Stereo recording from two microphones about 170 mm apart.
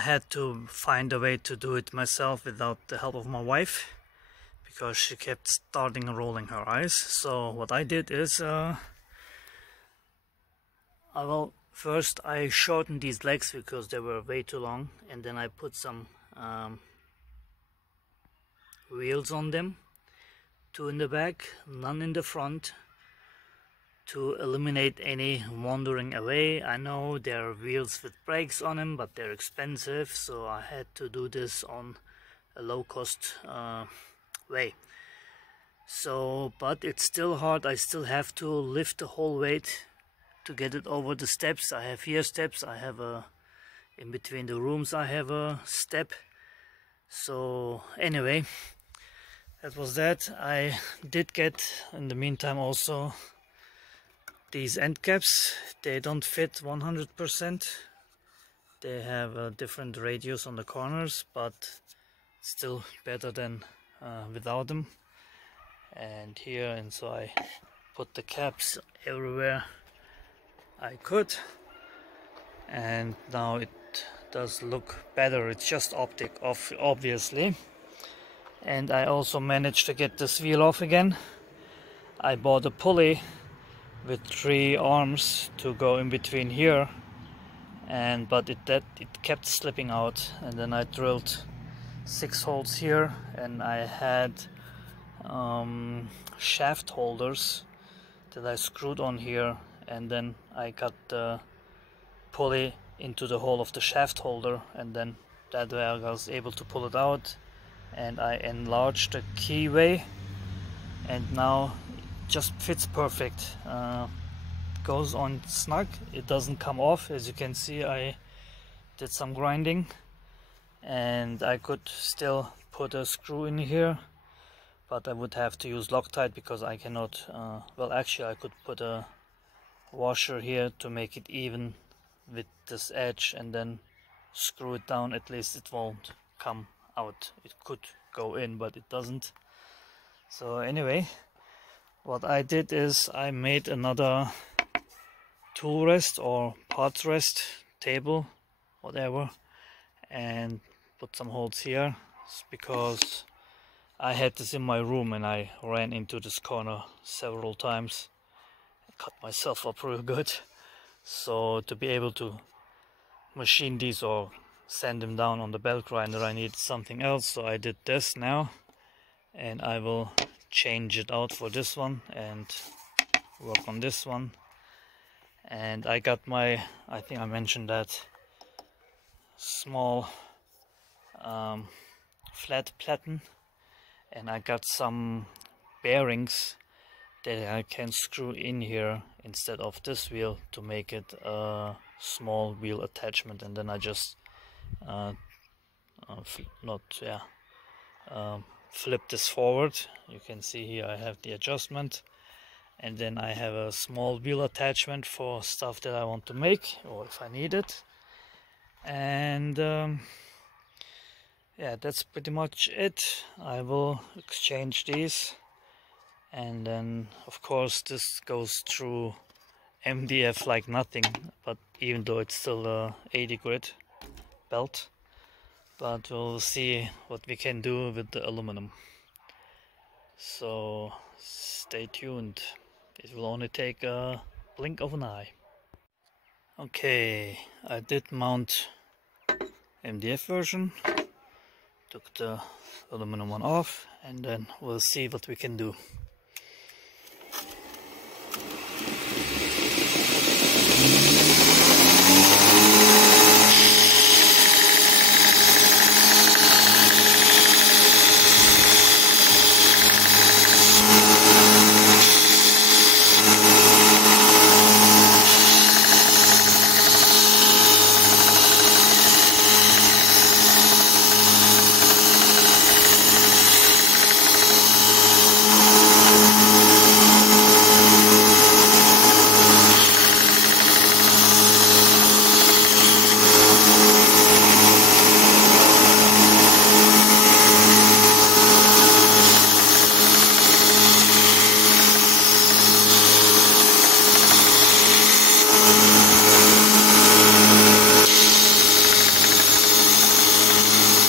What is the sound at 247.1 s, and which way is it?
Vehicle, 40° right (ahead or behind).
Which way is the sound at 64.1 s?
5° left (ahead or behind).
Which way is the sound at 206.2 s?
30° right (ahead or behind).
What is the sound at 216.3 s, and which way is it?
Speech, 5° right (ahead or behind).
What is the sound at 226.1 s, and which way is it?
Speech, 5° right (ahead or behind).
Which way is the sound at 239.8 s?
15° right (ahead or behind).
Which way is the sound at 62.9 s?
5° left (ahead or behind).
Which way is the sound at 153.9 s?
Centre (ahead or behind).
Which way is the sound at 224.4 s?
20° right (ahead or behind).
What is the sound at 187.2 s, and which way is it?
Speech, centre (ahead or behind).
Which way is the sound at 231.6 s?
Centre (ahead or behind).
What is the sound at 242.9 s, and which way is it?
Speech, 10° right (ahead or behind).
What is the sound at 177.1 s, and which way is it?
Speech, centre (ahead or behind).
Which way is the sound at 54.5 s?
Centre (ahead or behind).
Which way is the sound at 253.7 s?
15° right (ahead or behind).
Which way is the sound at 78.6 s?
20° right (ahead or behind).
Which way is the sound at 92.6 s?
Centre (ahead or behind).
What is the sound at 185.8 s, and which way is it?
Speech, 5° right (ahead or behind).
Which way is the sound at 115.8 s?
Centre (ahead or behind).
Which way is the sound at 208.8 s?
Centre (ahead or behind).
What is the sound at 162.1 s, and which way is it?
Speech, centre (ahead or behind).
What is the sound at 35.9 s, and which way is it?
Speech, 5° right (ahead or behind).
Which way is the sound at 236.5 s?
Centre (ahead or behind).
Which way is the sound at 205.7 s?
15° right (ahead or behind).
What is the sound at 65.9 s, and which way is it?
Speech, centre (ahead or behind).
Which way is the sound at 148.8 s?
Centre (ahead or behind).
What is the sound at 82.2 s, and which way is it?
Speech, 5° right (ahead or behind).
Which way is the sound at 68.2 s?
Centre (ahead or behind).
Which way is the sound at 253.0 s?
35° right (ahead or behind).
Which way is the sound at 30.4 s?
Centre (ahead or behind).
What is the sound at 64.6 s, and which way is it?
Speech, 15° right (ahead or behind).